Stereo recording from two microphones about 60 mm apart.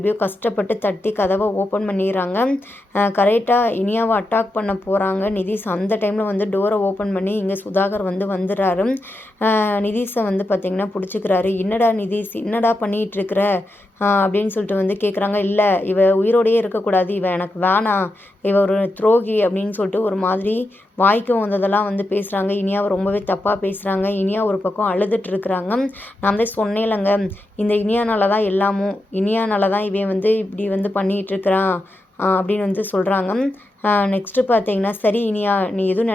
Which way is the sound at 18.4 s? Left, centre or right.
Left.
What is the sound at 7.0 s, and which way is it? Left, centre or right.
Speech, centre.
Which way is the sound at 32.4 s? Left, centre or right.
Left.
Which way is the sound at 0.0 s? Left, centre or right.
Left.